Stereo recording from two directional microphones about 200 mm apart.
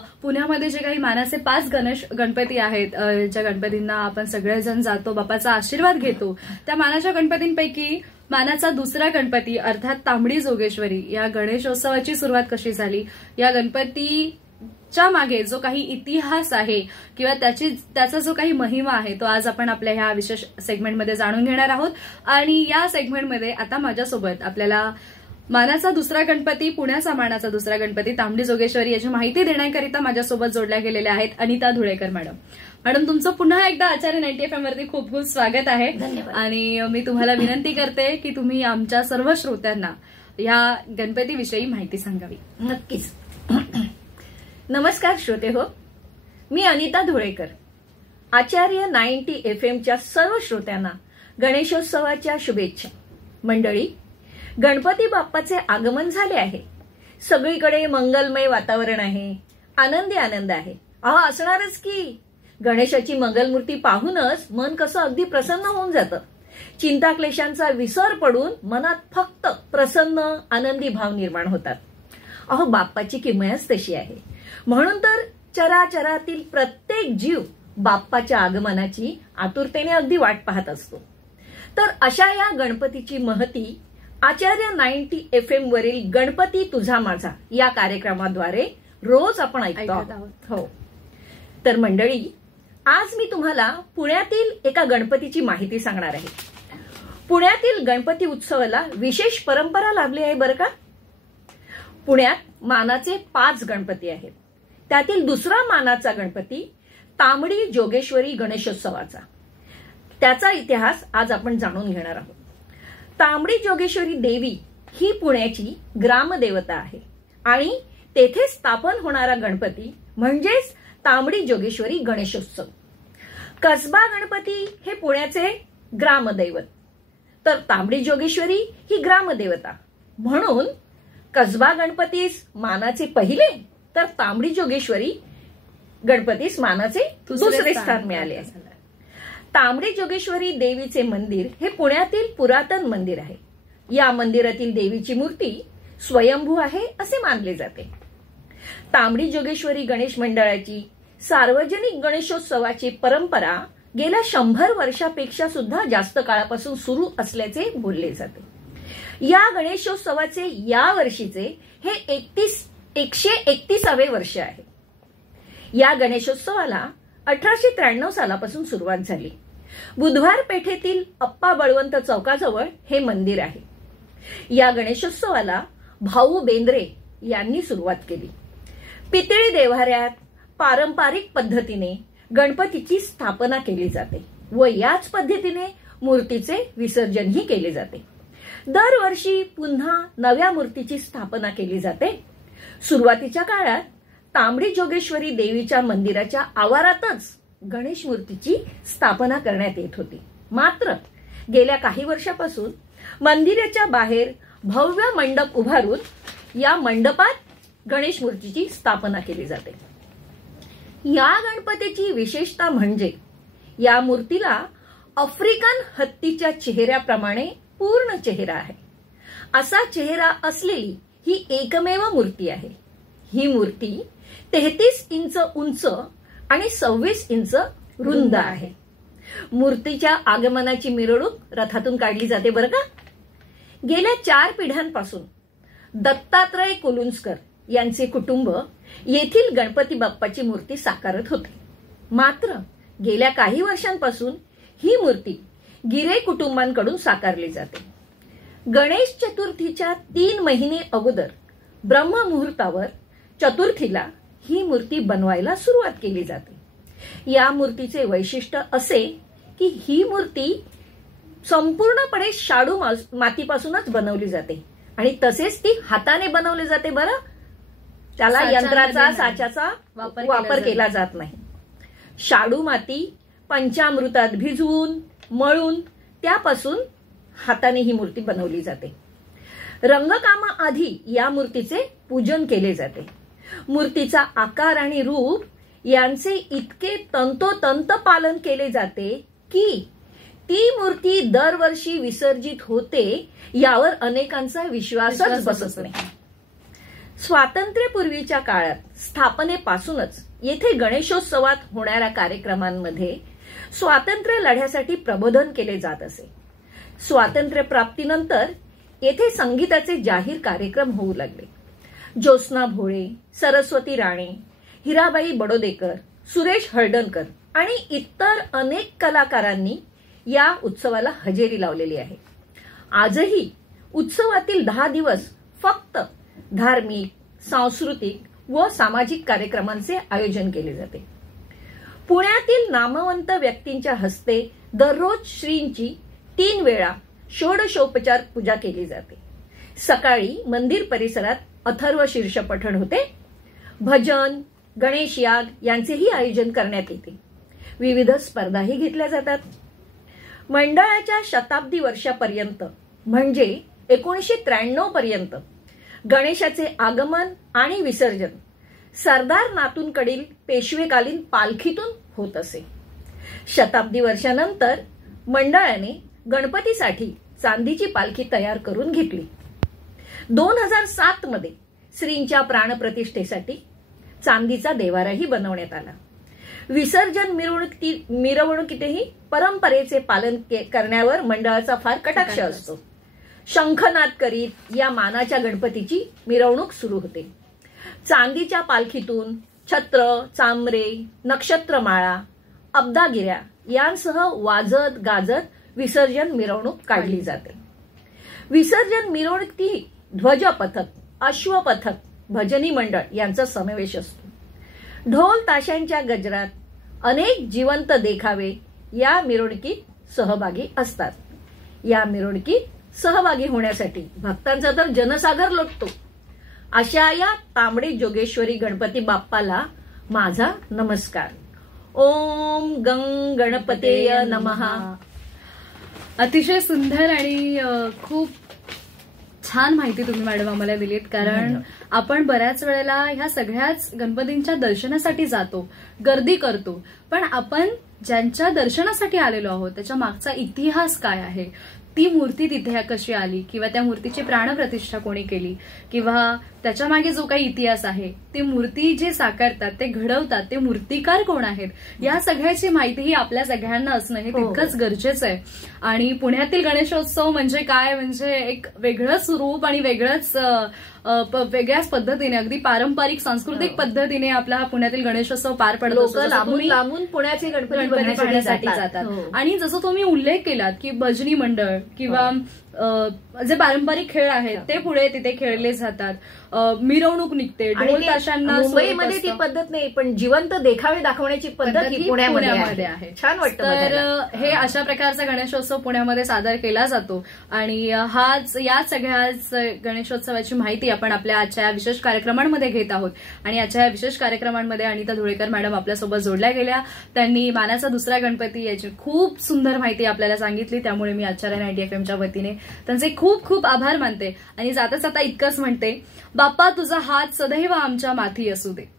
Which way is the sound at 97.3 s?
10° left (ahead or behind).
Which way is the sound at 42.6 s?
10° left (ahead or behind).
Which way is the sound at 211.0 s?
10° left (ahead or behind).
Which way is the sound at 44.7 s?
10° left (ahead or behind).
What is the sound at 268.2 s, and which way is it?
A woman's voice, 10° left (ahead or behind).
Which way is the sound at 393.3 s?
10° left (ahead or behind).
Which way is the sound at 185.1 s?
10° left (ahead or behind).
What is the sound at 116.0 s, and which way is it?
A woman's voice, 10° left (ahead or behind).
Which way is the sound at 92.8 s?
10° left (ahead or behind).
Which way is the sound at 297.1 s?
10° left (ahead or behind).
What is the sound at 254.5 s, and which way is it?
A woman's voice, 10° left (ahead or behind).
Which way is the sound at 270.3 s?
10° left (ahead or behind).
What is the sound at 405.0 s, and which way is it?
A woman's voice, 10° left (ahead or behind).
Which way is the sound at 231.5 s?
10° left (ahead or behind).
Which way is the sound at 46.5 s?
10° left (ahead or behind).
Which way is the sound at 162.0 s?
10° left (ahead or behind).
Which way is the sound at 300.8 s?
10° left (ahead or behind).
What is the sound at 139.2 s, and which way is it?
A woman's voice, 10° left (ahead or behind).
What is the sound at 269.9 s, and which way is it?
A woman's voice, 10° right (ahead or behind).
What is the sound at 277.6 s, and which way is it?
Speech, 10° left (ahead or behind).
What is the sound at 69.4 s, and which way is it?
Speech, 10° left (ahead or behind).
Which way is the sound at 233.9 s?
10° left (ahead or behind).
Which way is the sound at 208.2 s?
10° left (ahead or behind).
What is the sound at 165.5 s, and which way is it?
A woman's voice, 10° left (ahead or behind).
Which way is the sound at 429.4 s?
15° right (ahead or behind).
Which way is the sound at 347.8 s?
10° left (ahead or behind).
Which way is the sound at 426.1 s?
10° right (ahead or behind).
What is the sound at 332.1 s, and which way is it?
A woman's voice, 10° left (ahead or behind).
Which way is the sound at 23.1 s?
15° right (ahead or behind).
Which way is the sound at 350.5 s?
10° left (ahead or behind).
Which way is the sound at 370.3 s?
10° left (ahead or behind).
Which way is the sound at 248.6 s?
10° left (ahead or behind).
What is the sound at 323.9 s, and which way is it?
A woman's voice, 10° left (ahead or behind).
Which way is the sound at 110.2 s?
10° left (ahead or behind).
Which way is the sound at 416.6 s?
10° left (ahead or behind).